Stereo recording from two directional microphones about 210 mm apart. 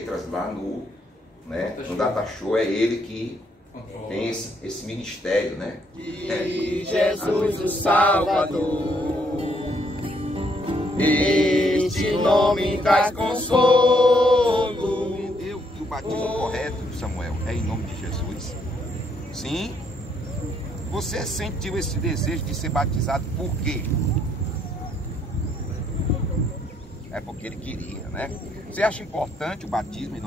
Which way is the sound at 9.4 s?
30° right (ahead or behind).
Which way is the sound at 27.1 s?
5° left (ahead or behind).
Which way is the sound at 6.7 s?
5° left (ahead or behind).